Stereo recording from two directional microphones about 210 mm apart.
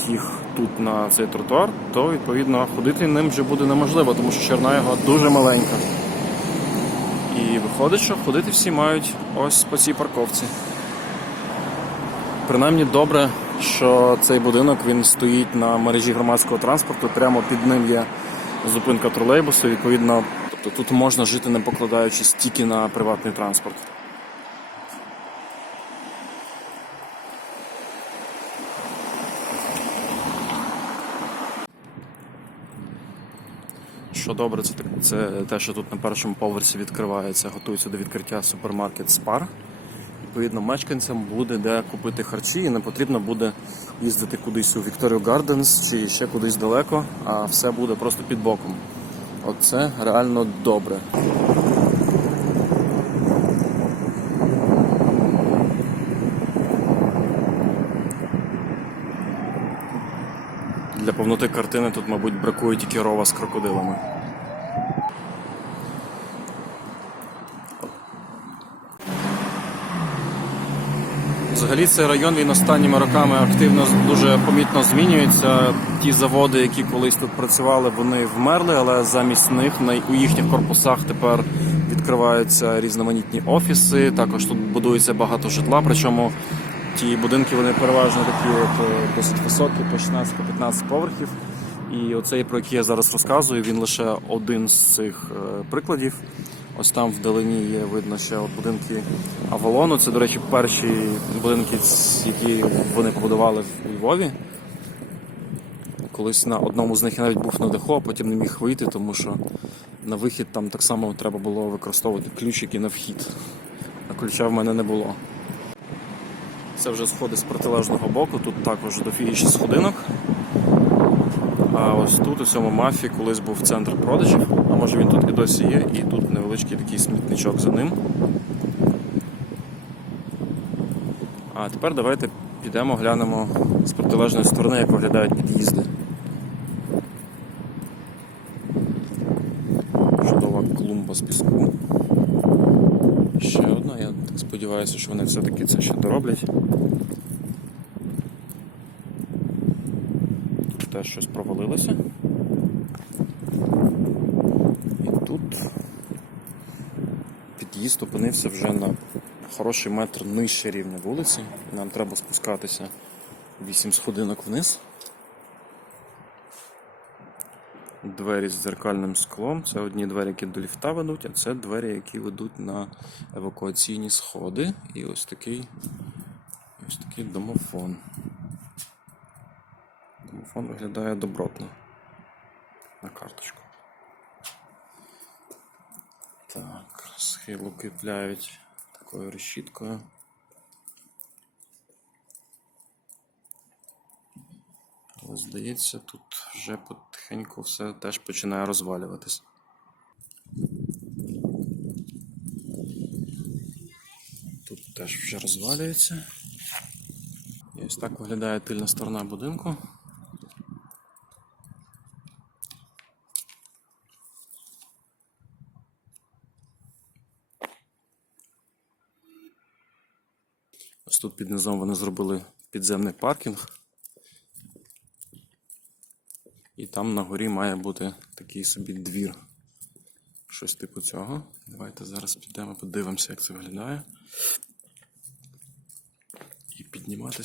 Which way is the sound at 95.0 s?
10° left (ahead or behind).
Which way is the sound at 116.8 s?
5° left (ahead or behind).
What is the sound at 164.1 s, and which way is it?
Speech, 20° left (ahead or behind).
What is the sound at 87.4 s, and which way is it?
Speech, 45° left (ahead or behind).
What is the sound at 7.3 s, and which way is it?
Speech, centre (ahead or behind).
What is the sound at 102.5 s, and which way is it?
Speech, 15° left (ahead or behind).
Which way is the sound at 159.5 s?
5° left (ahead or behind).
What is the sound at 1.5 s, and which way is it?
Speech, 5° left (ahead or behind).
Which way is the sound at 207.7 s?
Centre (ahead or behind).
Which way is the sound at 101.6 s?
35° right (ahead or behind).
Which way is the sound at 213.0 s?
5° left (ahead or behind).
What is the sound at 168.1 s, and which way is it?
Speech, 10° left (ahead or behind).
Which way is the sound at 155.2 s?
15° left (ahead or behind).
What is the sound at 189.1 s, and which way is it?
Speech, centre (ahead or behind).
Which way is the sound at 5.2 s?
15° left (ahead or behind).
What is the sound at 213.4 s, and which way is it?
Scissors, 5° left (ahead or behind).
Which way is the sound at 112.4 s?
35° left (ahead or behind).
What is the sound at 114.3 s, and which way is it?
Speech, 15° left (ahead or behind).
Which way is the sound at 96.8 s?
25° left (ahead or behind).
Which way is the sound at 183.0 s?
10° left (ahead or behind).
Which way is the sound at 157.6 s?
20° left (ahead or behind).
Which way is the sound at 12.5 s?
5° left (ahead or behind).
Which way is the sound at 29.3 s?
40° left (ahead or behind).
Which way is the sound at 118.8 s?
10° left (ahead or behind).